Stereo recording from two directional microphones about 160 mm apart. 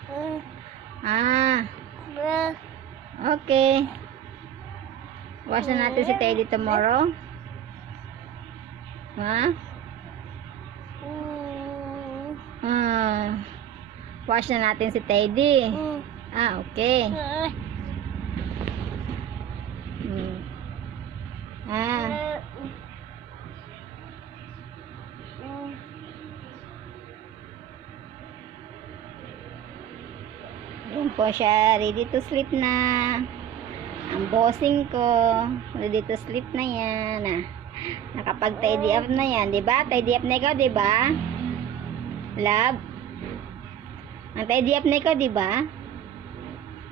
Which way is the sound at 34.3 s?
20° right (ahead or behind).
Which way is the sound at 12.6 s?
45° right (ahead or behind).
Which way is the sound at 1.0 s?
40° right (ahead or behind).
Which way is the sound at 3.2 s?
40° right (ahead or behind).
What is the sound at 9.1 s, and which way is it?
A woman's voice, 40° right (ahead or behind).